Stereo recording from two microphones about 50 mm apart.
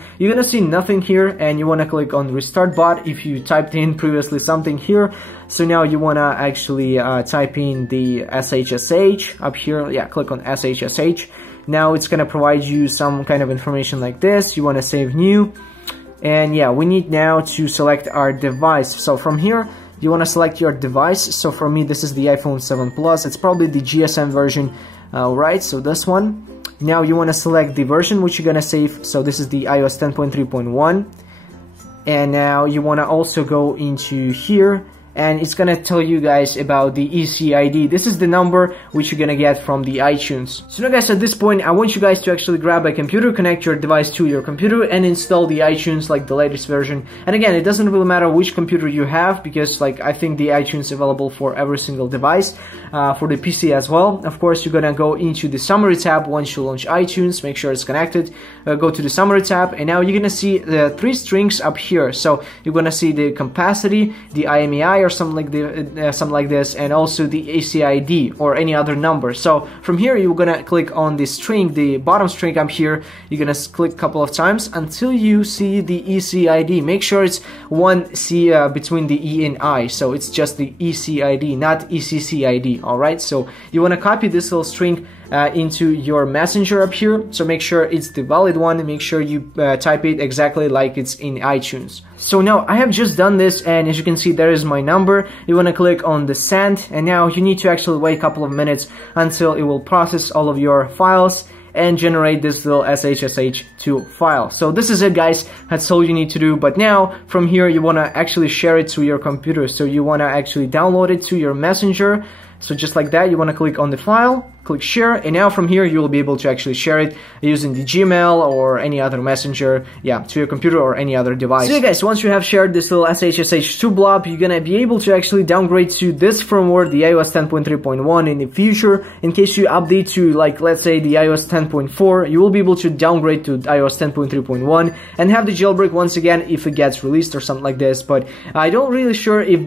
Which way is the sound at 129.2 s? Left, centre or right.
Left.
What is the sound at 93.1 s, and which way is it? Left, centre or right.
Speech, left.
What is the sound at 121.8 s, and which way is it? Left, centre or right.
Speech, left.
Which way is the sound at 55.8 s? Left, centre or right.
Centre.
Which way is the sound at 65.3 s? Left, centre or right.
Left.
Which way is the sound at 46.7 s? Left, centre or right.
Left.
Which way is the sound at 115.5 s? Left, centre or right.
Centre.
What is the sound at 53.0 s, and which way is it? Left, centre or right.
Speech, left.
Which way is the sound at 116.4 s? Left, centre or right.
Centre.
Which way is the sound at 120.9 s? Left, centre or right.
Centre.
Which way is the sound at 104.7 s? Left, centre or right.
Centre.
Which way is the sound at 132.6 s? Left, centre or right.
Centre.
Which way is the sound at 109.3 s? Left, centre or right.
Left.